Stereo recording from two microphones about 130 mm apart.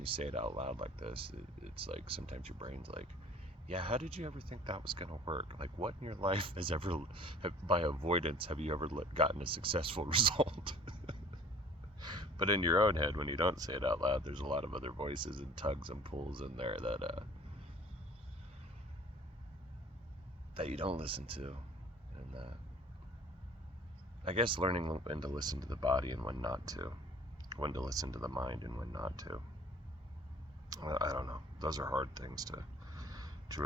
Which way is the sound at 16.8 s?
45° right (ahead or behind).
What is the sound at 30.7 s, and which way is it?
Speech, 30° right (ahead or behind).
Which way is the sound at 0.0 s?
45° right (ahead or behind).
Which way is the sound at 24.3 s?
40° right (ahead or behind).